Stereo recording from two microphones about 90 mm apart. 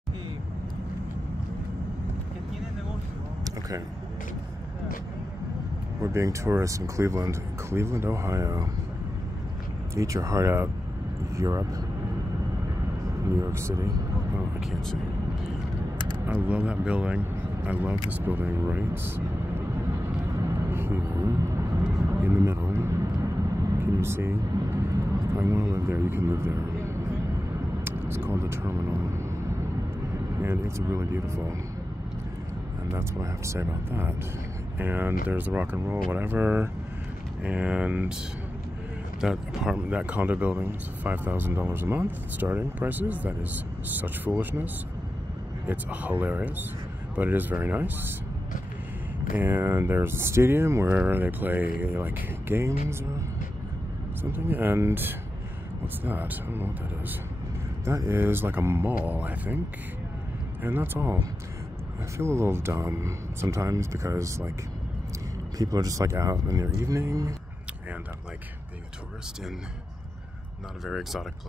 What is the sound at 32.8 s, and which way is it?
Speech, 30° right (ahead or behind).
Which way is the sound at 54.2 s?
20° right (ahead or behind).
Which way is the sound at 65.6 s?
45° right (ahead or behind).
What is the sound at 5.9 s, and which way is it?
Speech, 35° right (ahead or behind).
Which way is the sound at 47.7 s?
20° right (ahead or behind).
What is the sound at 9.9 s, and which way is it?
Speech, 35° right (ahead or behind).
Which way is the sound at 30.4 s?
30° right (ahead or behind).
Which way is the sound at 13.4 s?
30° right (ahead or behind).